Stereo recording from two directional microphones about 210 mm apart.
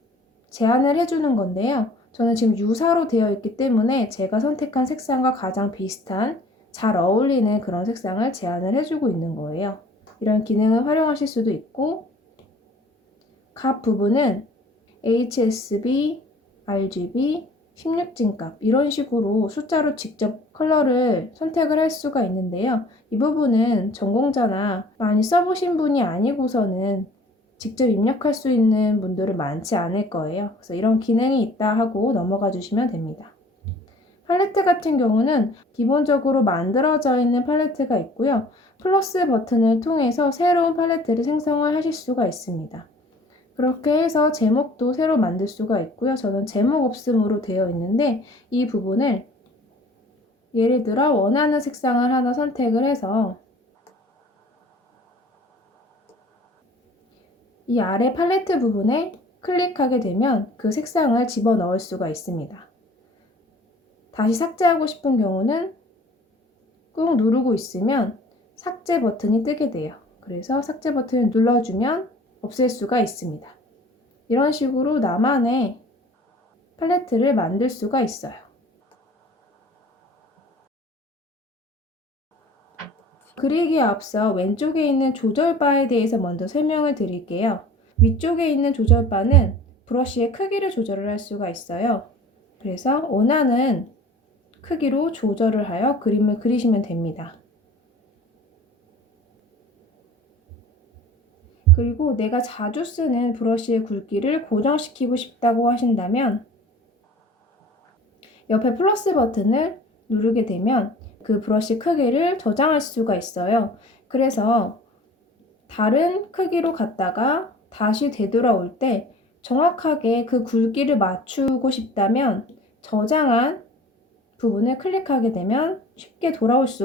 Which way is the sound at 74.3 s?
20° left (ahead or behind).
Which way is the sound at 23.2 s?
15° left (ahead or behind).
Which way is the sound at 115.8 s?
30° left (ahead or behind).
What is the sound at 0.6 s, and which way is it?
Speech, 20° left (ahead or behind).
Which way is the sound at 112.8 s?
20° left (ahead or behind).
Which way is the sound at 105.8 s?
30° left (ahead or behind).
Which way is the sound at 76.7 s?
20° left (ahead or behind).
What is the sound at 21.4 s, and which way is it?
A woman's voice, 15° left (ahead or behind).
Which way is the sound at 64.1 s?
15° left (ahead or behind).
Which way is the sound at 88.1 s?
30° left (ahead or behind).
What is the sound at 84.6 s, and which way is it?
Speech, 25° left (ahead or behind).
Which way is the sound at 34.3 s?
20° left (ahead or behind).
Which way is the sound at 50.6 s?
20° left (ahead or behind).